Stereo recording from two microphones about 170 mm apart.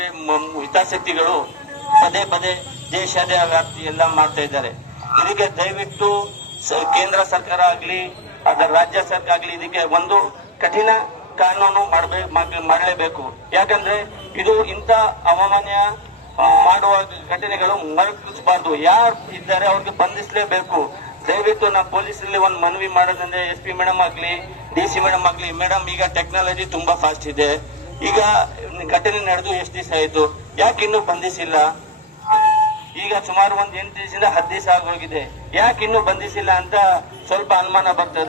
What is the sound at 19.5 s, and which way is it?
A man's voice, 45° right (ahead or behind).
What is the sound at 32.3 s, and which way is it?
Music, 45° right (ahead or behind).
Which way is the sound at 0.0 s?
45° right (ahead or behind).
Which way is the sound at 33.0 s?
45° right (ahead or behind).